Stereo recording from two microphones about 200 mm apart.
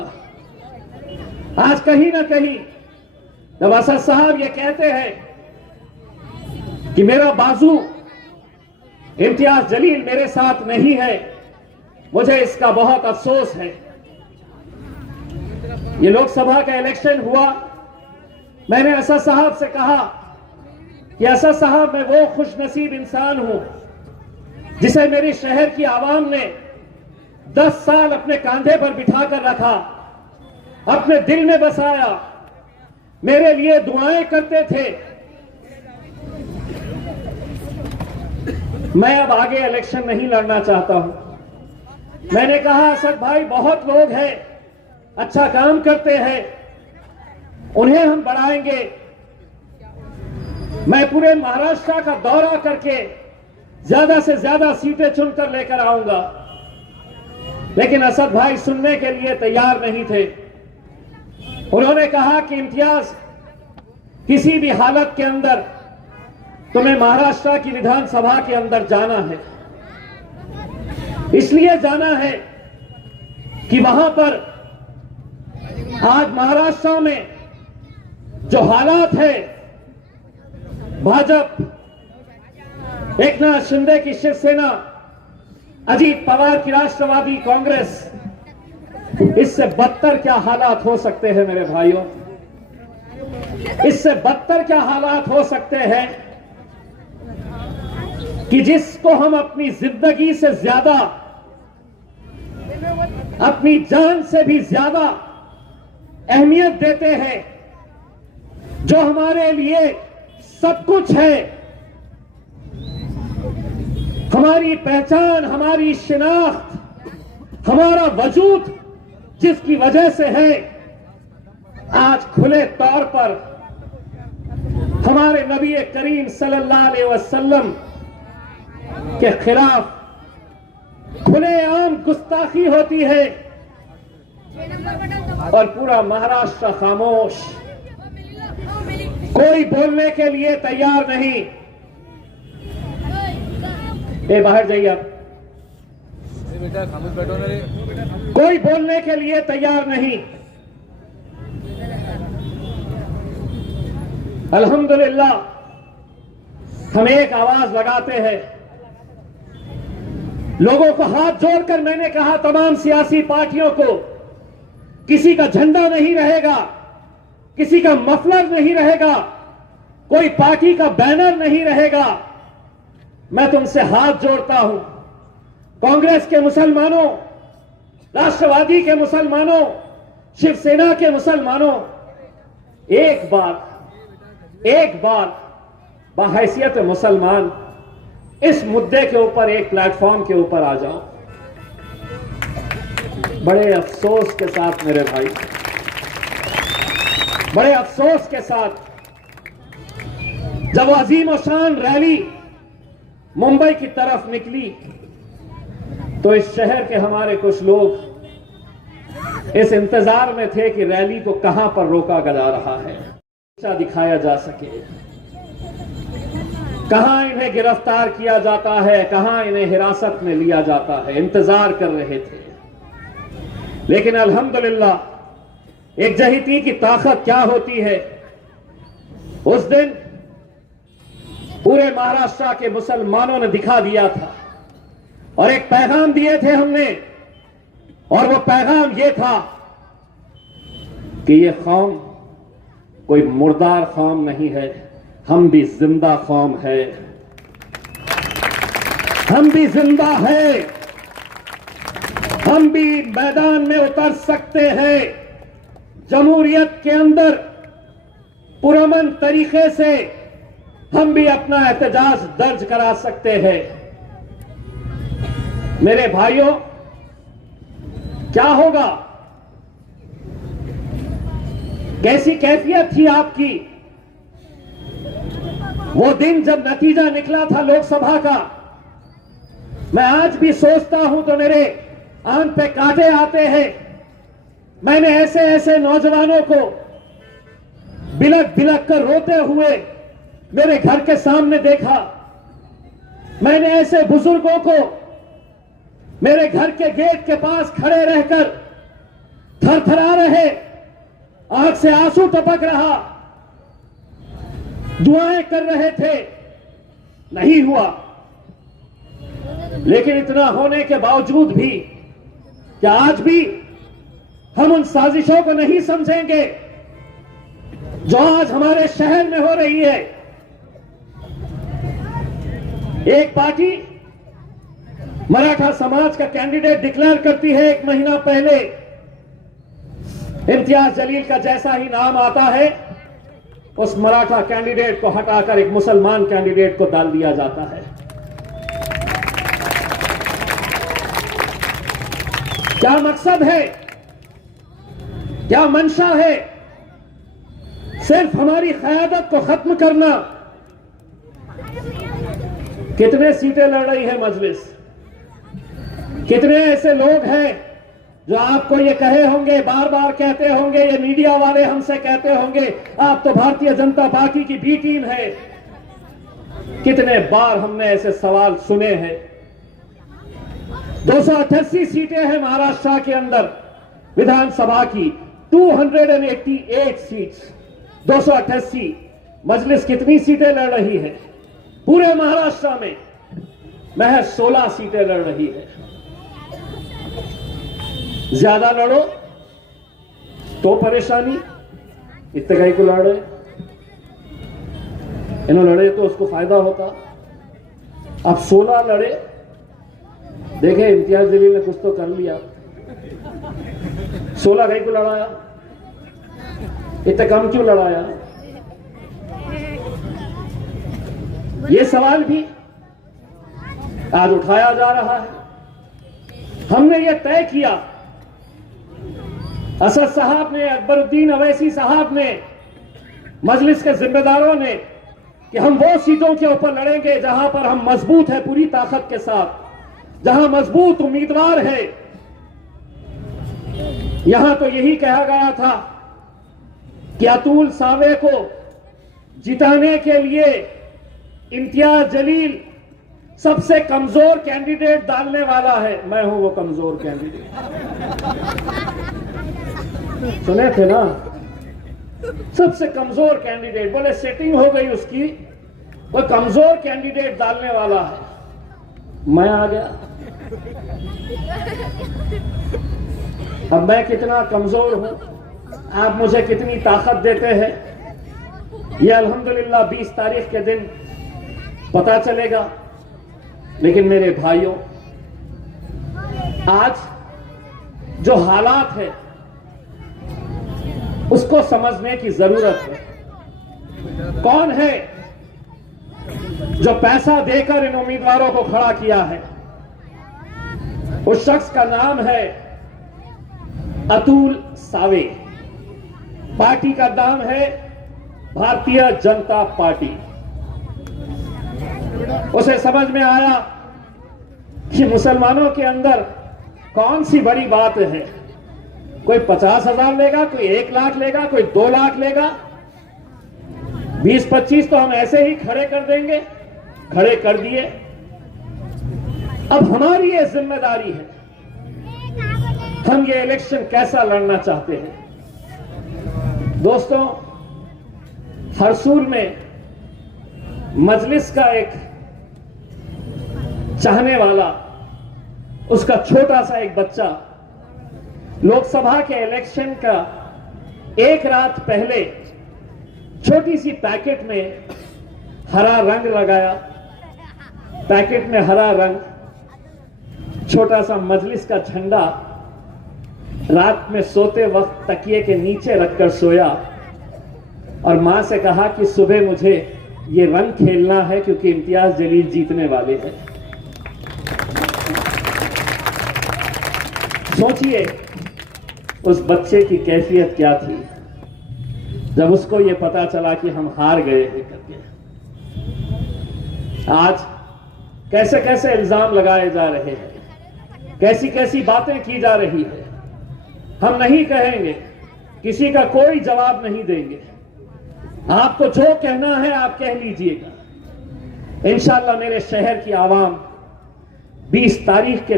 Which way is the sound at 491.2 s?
55° right (ahead or behind).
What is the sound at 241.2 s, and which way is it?
A man's voice, 55° right (ahead or behind).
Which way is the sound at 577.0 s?
55° right (ahead or behind).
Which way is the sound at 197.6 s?
55° right (ahead or behind).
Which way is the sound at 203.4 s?
55° right (ahead or behind).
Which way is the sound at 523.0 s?
55° right (ahead or behind).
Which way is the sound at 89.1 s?
55° right (ahead or behind).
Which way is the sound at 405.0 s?
55° right (ahead or behind).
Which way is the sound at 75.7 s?
55° right (ahead or behind).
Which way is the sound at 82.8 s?
50° right (ahead or behind).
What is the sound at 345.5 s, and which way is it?
A man's voice, 55° right (ahead or behind).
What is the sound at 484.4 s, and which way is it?
A man's voice, 55° right (ahead or behind).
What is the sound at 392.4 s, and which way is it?
A man's voice, 55° right (ahead or behind).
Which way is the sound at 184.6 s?
55° right (ahead or behind).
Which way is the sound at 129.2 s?
55° right (ahead or behind).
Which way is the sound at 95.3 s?
55° right (ahead or behind).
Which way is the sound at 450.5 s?
55° right (ahead or behind).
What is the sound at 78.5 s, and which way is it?
A man's voice, 55° right (ahead or behind).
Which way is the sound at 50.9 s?
55° right (ahead or behind).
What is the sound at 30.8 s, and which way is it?
A man's voice, 55° right (ahead or behind).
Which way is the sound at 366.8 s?
55° right (ahead or behind).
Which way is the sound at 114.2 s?
55° right (ahead or behind).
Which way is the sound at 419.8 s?
55° right (ahead or behind).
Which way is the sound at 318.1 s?
55° right (ahead or behind).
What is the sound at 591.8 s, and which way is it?
A man's voice, 55° right (ahead or behind).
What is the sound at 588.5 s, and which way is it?
A man's voice, 55° right (ahead or behind).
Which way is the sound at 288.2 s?
55° right (ahead or behind).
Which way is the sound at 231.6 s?
55° right (ahead or behind).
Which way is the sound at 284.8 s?
55° right (ahead or behind).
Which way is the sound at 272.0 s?
55° right (ahead or behind).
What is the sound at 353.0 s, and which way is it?
A man's voice, 55° right (ahead or behind).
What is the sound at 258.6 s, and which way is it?
A man's voice, 55° right (ahead or behind).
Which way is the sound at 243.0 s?
55° right (ahead or behind).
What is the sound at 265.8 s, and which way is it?
A man's voice, 55° right (ahead or behind).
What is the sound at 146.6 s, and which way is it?
Speech, 25° left (ahead or behind).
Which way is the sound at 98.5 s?
55° right (ahead or behind).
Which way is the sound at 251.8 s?
30° left (ahead or behind).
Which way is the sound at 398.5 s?
55° right (ahead or behind).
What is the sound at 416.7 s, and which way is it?
A man's voice, 55° right (ahead or behind).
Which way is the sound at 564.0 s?
55° left (ahead or behind).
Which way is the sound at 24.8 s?
55° right (ahead or behind).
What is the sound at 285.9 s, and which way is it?
A man's voice, 55° right (ahead or behind).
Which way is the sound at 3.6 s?
55° right (ahead or behind).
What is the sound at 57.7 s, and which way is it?
A man's voice, 55° right (ahead or behind).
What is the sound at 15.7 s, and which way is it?
A man's voice, 55° right (ahead or behind).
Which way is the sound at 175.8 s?
55° right (ahead or behind).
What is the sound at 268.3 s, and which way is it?
A man's voice, 55° right (ahead or behind).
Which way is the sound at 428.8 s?
55° right (ahead or behind).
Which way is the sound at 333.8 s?
55° right (ahead or behind).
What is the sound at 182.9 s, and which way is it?
A man's voice, 55° right (ahead or behind).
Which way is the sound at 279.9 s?
55° right (ahead or behind).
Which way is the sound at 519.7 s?
55° right (ahead or behind).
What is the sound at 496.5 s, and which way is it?
A man's voice, 55° right (ahead or behind).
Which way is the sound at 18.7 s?
55° right (ahead or behind).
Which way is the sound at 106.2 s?
55° right (ahead or behind).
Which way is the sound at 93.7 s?
50° right (ahead or behind).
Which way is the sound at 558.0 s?
55° right (ahead or behind).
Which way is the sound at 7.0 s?
55° right (ahead or behind).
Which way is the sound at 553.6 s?
55° right (ahead or behind).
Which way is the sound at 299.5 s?
55° right (ahead or behind).